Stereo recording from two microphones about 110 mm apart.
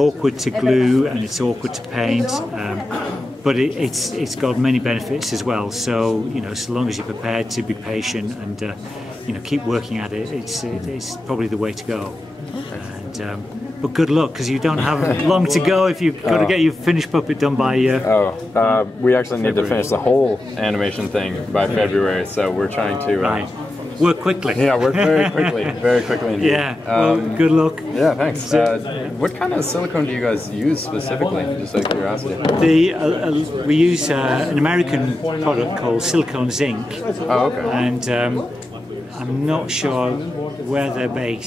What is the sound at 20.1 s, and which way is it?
Speech, 5° left (ahead or behind).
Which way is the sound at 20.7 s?
5° left (ahead or behind).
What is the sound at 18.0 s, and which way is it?
Speech, 20° left (ahead or behind).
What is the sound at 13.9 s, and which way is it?
Speech, 5° right (ahead or behind).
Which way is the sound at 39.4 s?
5° right (ahead or behind).